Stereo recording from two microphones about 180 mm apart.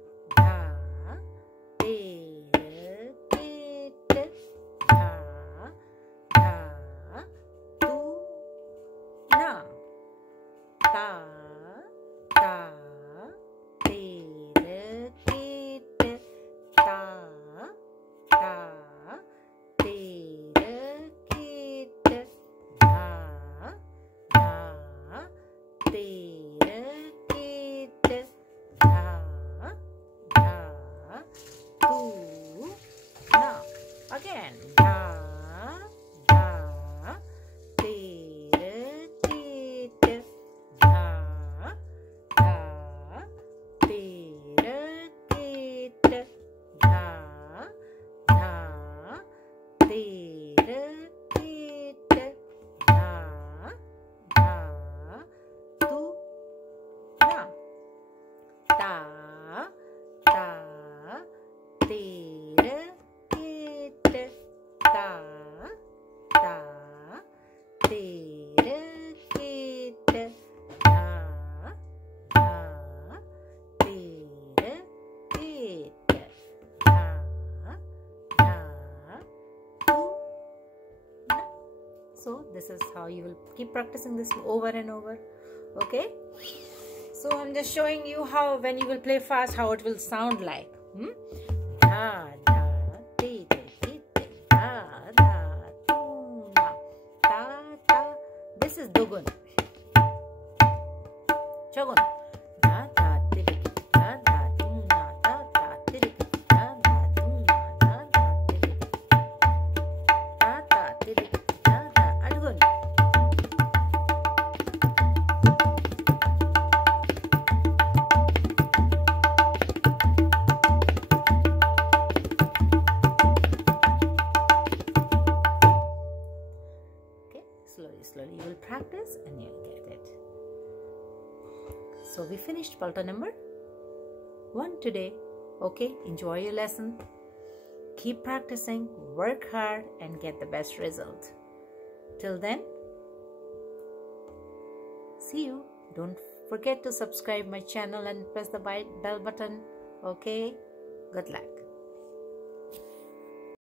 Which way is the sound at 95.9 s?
20° left (ahead or behind).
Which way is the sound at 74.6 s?
10° left (ahead or behind).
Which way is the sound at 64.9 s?
10° left (ahead or behind).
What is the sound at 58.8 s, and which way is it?
Music, 10° left (ahead or behind).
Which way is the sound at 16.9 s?
10° left (ahead or behind).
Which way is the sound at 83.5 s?
10° left (ahead or behind).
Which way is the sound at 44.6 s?
10° left (ahead or behind).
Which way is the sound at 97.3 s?
10° left (ahead or behind).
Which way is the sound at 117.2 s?
20° left (ahead or behind).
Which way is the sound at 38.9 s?
10° left (ahead or behind).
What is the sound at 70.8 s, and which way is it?
Music, 10° left (ahead or behind).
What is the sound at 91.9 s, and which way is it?
Tabla, 10° left (ahead or behind).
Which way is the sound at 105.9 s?
20° left (ahead or behind).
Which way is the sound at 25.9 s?
10° left (ahead or behind).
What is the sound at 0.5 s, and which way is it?
Music, 10° left (ahead or behind).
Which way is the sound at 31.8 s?
20° left (ahead or behind).